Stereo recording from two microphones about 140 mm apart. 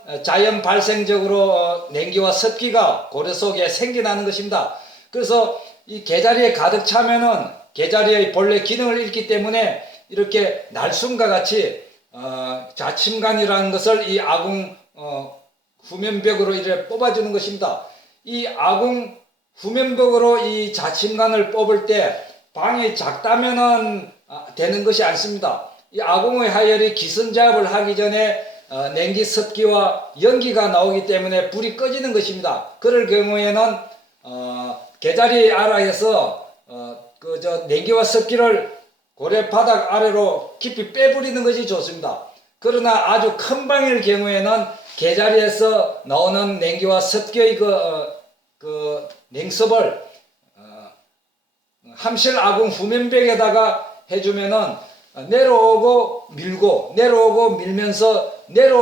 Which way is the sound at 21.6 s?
30° left (ahead or behind).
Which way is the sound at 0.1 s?
30° left (ahead or behind).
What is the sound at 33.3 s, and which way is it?
Speech, 35° left (ahead or behind).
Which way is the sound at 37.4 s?
20° left (ahead or behind).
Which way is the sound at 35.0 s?
15° left (ahead or behind).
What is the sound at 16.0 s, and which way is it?
A man's voice, 30° left (ahead or behind).